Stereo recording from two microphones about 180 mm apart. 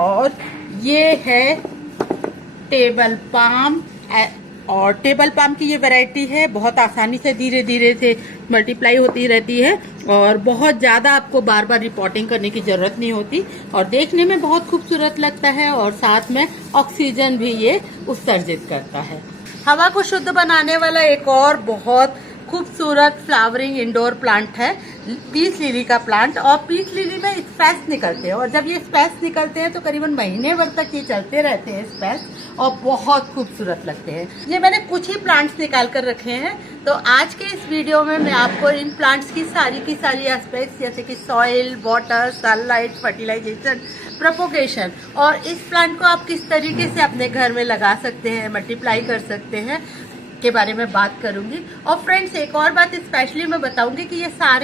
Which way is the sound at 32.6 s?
5° left (ahead or behind).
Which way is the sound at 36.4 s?
Centre (ahead or behind).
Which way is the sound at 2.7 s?
40° left (ahead or behind).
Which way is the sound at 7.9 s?
50° left (ahead or behind).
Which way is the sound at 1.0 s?
40° left (ahead or behind).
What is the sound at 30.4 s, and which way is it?
A woman's voice, 15° left (ahead or behind).